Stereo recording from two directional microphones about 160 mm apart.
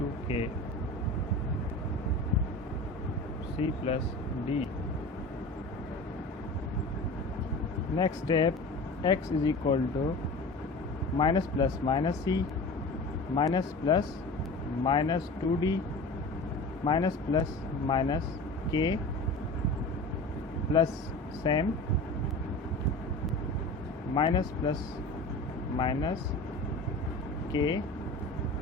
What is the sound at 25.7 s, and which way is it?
Speech, 30° left (ahead or behind).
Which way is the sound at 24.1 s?
30° left (ahead or behind).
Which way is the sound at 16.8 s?
25° left (ahead or behind).